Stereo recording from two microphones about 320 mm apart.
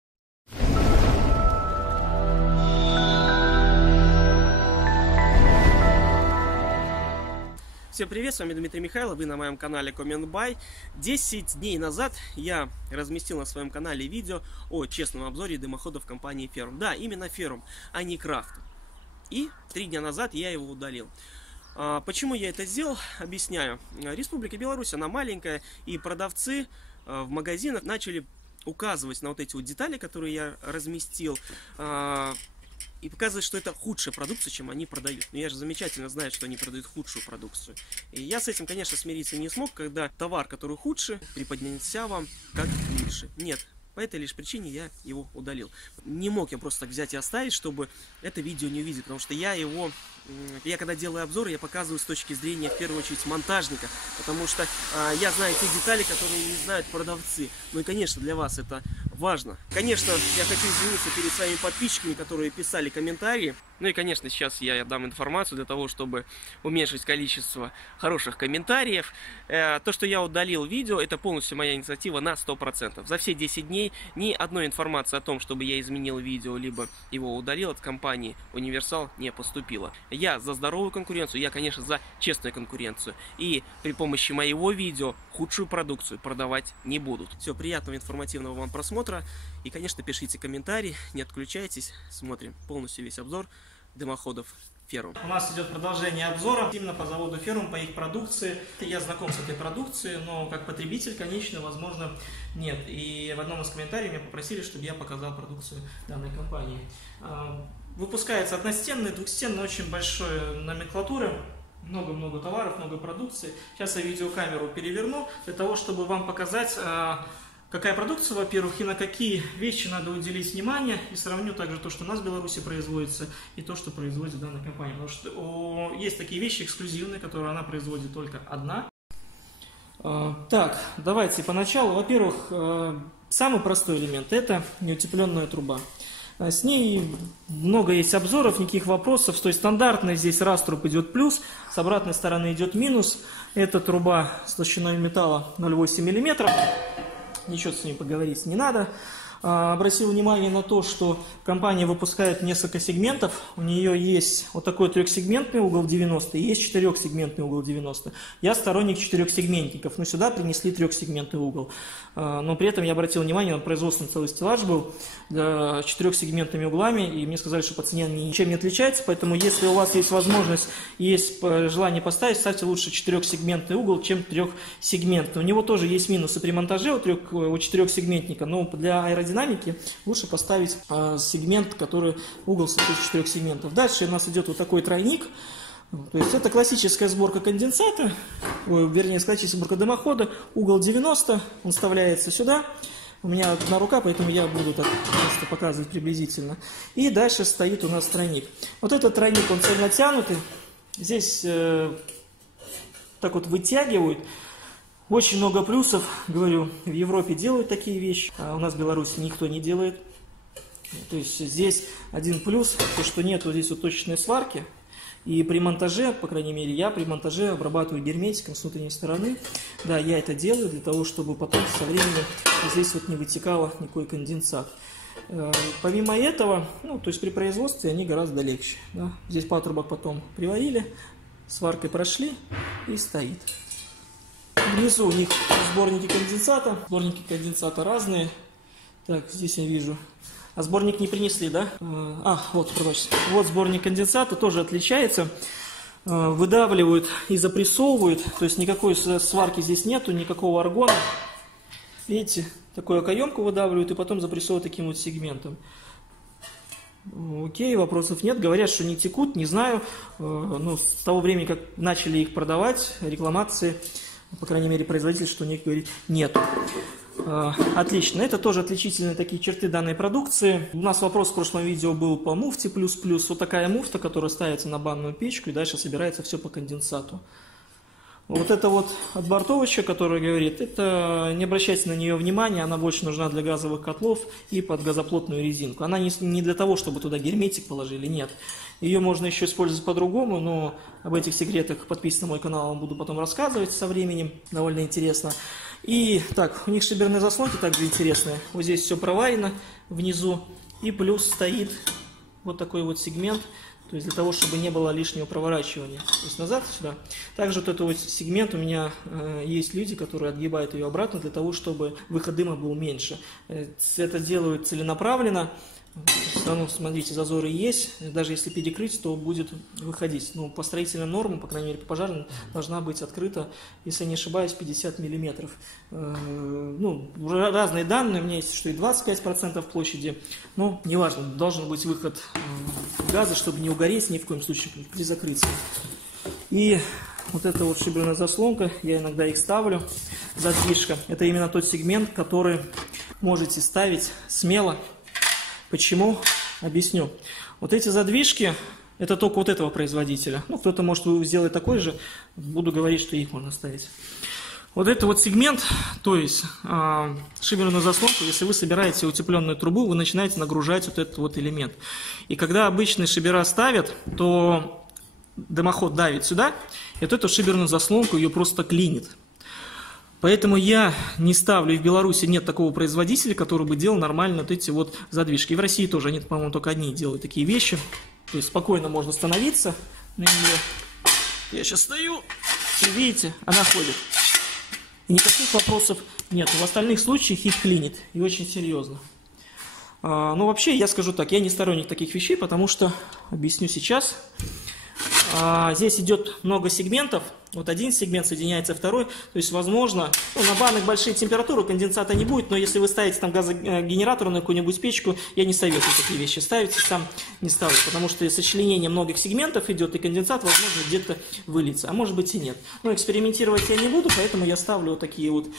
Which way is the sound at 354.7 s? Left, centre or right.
Centre.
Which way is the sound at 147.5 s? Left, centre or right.
Centre.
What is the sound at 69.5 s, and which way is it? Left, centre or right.
Speech, centre.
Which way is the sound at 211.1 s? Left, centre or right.
Centre.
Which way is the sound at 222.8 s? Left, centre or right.
Centre.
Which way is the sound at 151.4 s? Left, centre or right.
Centre.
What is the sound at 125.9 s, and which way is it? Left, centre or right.
A man's voice, centre.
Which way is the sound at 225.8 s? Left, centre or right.
Centre.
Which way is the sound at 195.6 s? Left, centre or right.
Centre.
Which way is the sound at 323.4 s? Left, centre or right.
Centre.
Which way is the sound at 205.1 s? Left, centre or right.
Centre.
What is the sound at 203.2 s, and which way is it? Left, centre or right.
Speech, centre.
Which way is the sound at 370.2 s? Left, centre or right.
Centre.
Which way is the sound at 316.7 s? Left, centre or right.
Centre.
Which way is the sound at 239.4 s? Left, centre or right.
Centre.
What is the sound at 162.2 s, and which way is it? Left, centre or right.
Speech, centre.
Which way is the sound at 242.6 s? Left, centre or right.
Right.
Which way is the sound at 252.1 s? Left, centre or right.
Centre.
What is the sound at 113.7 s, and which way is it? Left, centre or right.
Speech, centre.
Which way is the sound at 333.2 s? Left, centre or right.
Centre.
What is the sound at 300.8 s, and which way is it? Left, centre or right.
Cutlery, centre.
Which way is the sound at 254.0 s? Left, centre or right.
Centre.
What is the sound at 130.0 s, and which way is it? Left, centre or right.
Speech, centre.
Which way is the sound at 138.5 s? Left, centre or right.
Centre.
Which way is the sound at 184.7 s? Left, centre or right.
Centre.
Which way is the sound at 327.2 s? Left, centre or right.
Centre.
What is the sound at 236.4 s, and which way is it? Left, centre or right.
Speech, centre.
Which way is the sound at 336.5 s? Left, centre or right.
Centre.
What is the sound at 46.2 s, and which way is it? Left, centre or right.
Speech, centre.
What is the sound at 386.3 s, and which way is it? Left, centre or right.
A man's voice, centre.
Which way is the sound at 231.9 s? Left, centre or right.
Centre.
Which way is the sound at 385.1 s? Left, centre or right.
Centre.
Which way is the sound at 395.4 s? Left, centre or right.
Centre.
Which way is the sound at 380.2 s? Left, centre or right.
Centre.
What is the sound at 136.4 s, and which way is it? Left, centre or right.
A man's voice, centre.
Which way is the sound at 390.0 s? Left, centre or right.
Centre.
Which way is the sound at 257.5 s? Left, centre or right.
Centre.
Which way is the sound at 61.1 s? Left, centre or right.
Centre.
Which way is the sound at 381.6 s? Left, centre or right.
Centre.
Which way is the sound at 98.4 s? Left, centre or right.
Centre.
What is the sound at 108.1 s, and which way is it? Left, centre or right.
Speech, centre.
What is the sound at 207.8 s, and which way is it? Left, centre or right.
Speech, centre.